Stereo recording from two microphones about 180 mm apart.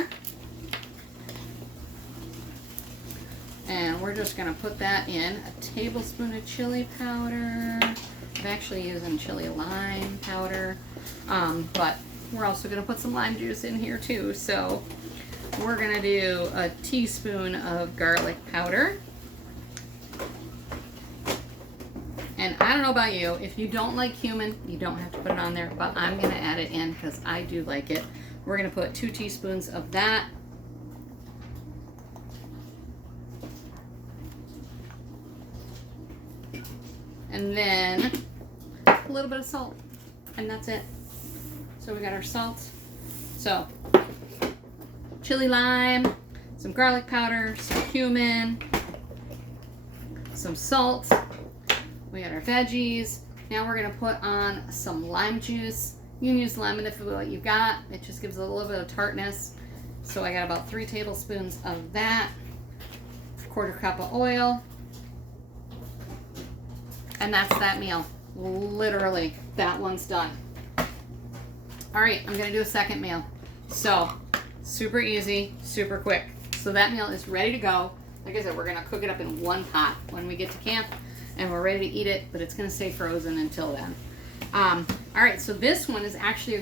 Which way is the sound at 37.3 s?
5° left (ahead or behind).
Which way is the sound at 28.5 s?
Centre (ahead or behind).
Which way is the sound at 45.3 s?
5° left (ahead or behind).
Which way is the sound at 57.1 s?
10° left (ahead or behind).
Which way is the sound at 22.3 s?
5° left (ahead or behind).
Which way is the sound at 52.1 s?
5° left (ahead or behind).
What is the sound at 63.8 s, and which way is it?
Speech, 5° left (ahead or behind).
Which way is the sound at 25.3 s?
5° left (ahead or behind).